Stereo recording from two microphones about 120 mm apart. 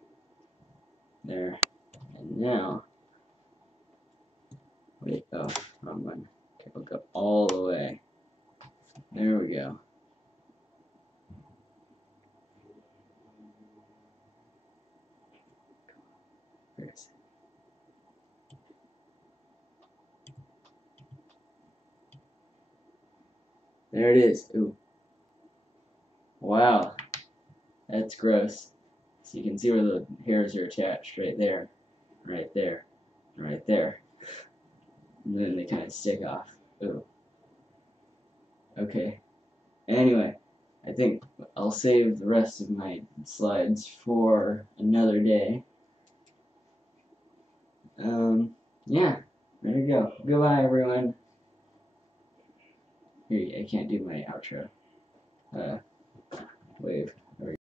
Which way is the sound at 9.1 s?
50° left (ahead or behind).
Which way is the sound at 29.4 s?
50° left (ahead or behind).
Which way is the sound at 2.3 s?
55° left (ahead or behind).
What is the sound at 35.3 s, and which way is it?
Speech, 45° left (ahead or behind).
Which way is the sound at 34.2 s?
40° left (ahead or behind).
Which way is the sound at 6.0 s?
35° left (ahead or behind).